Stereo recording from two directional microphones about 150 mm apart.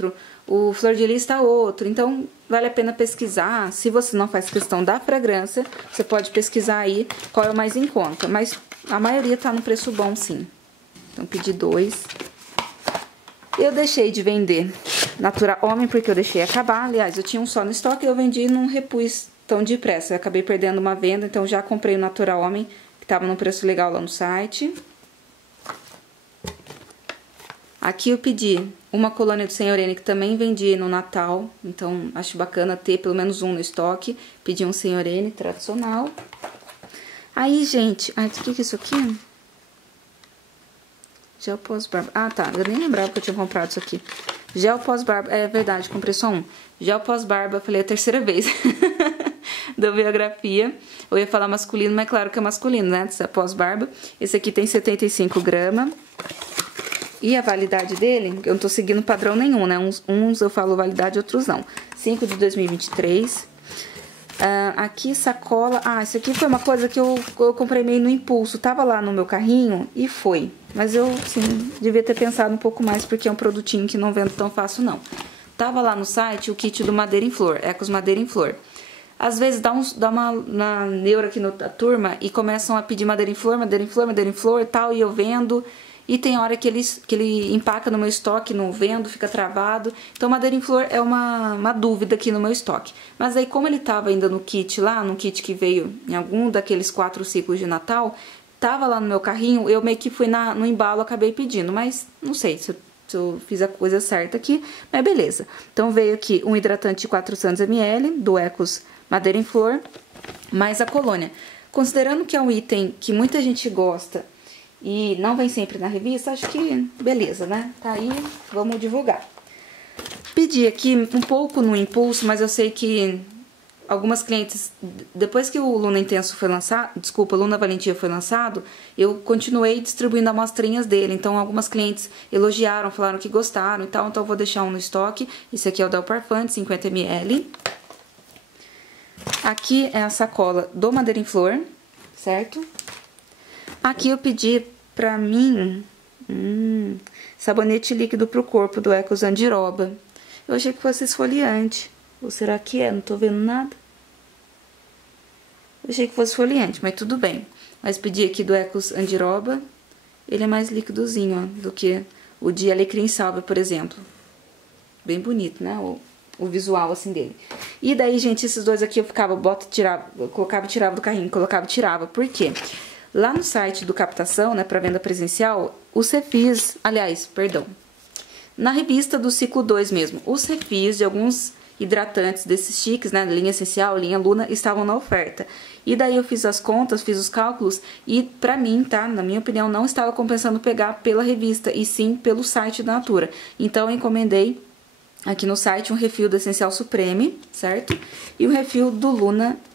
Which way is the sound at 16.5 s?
30° right (ahead or behind).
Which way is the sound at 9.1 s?
35° right (ahead or behind).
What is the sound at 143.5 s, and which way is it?
Speech, 30° right (ahead or behind).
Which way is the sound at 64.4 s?
30° right (ahead or behind).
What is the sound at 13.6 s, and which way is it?
A woman's voice, 25° right (ahead or behind).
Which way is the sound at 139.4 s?
30° right (ahead or behind).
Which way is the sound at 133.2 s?
35° right (ahead or behind).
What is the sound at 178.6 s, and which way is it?
Speech, 30° right (ahead or behind).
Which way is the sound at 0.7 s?
35° right (ahead or behind).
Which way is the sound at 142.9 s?
15° right (ahead or behind).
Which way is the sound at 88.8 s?
35° right (ahead or behind).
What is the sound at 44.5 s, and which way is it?
Speech, 25° right (ahead or behind).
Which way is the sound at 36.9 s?
30° right (ahead or behind).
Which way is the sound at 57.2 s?
35° right (ahead or behind).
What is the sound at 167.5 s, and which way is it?
Speech, 15° right (ahead or behind).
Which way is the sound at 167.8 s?
30° right (ahead or behind).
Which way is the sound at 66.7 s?
25° right (ahead or behind).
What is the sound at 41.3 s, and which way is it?
Speech, 25° right (ahead or behind).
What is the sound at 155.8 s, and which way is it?
A woman's voice, 20° right (ahead or behind).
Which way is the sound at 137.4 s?
10° right (ahead or behind).